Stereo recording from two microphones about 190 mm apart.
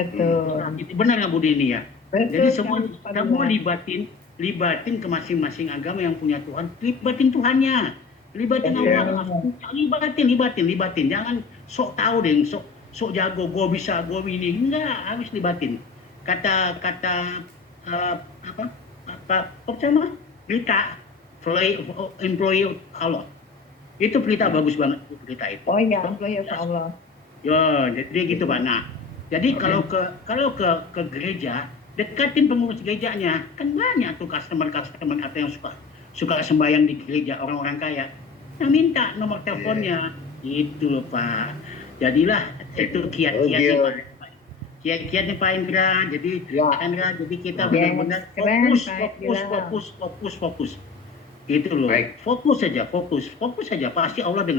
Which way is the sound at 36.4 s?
35° left (ahead or behind).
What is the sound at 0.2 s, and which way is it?
A man's voice, 40° left (ahead or behind).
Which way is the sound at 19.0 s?
40° left (ahead or behind).